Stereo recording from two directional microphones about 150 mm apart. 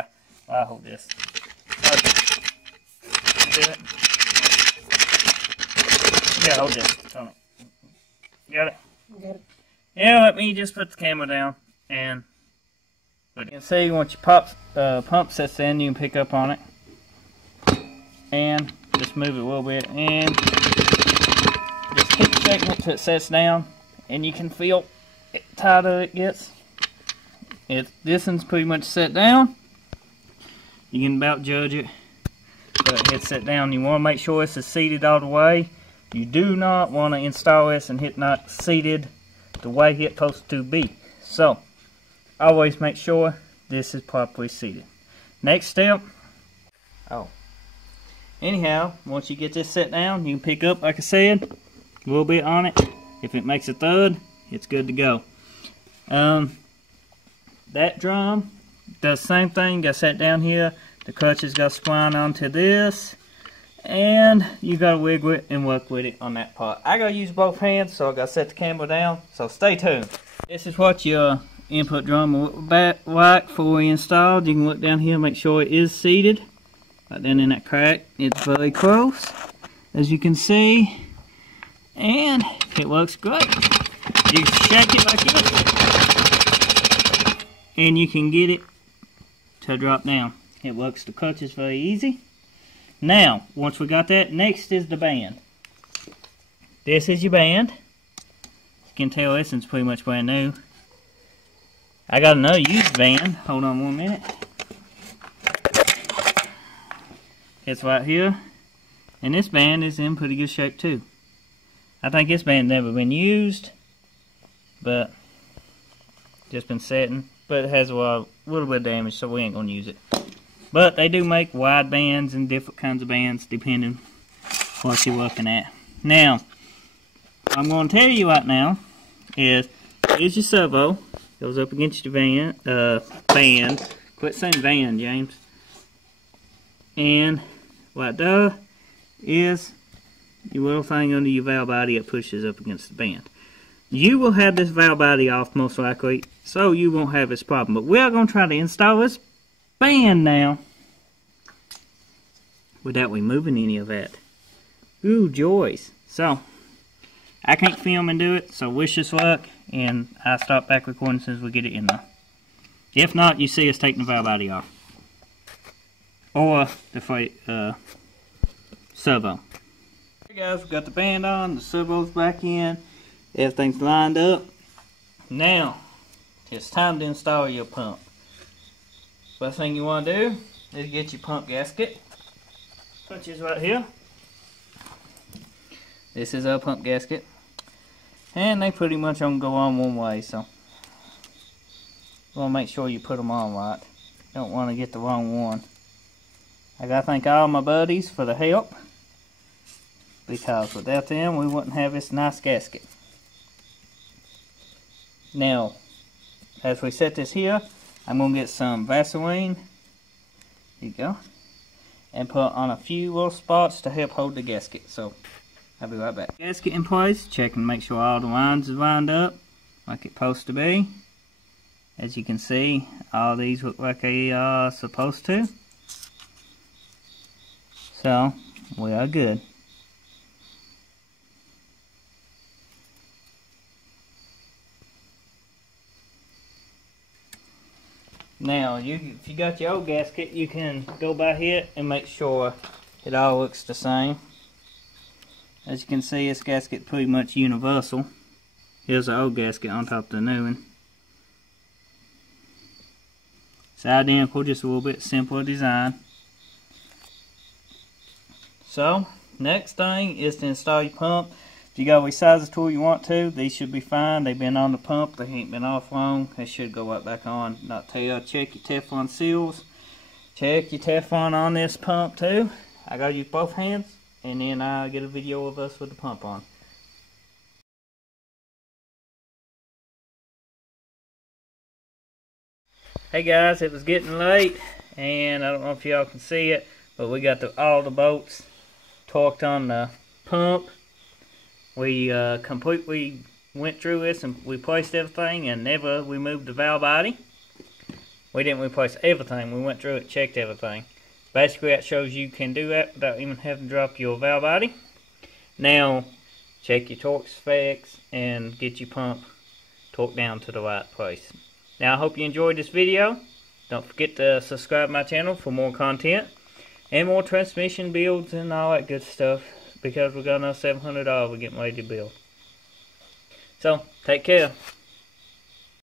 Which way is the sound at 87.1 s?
45° right (ahead or behind).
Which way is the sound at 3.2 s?
5° right (ahead or behind).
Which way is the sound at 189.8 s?
10° left (ahead or behind).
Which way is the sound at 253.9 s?
25° left (ahead or behind).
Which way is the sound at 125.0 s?
40° left (ahead or behind).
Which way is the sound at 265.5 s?
40° left (ahead or behind).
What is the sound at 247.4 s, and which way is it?
Speech, 25° left (ahead or behind).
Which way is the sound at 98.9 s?
45° left (ahead or behind).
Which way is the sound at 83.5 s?
50° right (ahead or behind).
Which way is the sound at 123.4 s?
45° left (ahead or behind).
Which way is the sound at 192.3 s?
15° left (ahead or behind).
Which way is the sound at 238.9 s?
40° left (ahead or behind).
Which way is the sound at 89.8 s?
45° left (ahead or behind).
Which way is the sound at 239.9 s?
60° left (ahead or behind).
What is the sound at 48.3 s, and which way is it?
Speech, 20° left (ahead or behind).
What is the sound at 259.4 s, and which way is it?
Speech, 35° left (ahead or behind).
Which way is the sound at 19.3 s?
10° right (ahead or behind).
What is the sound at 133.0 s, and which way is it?
Speech, 20° left (ahead or behind).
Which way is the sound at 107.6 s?
50° left (ahead or behind).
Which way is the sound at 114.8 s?
40° left (ahead or behind).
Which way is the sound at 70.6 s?
40° left (ahead or behind).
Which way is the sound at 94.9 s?
50° left (ahead or behind).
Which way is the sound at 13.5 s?
25° left (ahead or behind).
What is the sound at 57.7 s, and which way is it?
Speech, 25° left (ahead or behind).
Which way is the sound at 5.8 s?
25° right (ahead or behind).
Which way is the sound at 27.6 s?
30° left (ahead or behind).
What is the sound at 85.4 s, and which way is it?
Vehicle, 40° right (ahead or behind).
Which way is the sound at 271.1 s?
5° left (ahead or behind).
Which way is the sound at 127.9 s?
45° left (ahead or behind).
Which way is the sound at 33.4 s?
15° left (ahead or behind).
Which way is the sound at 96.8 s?
60° left (ahead or behind).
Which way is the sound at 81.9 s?
40° left (ahead or behind).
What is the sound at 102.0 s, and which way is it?
Speech, 45° left (ahead or behind).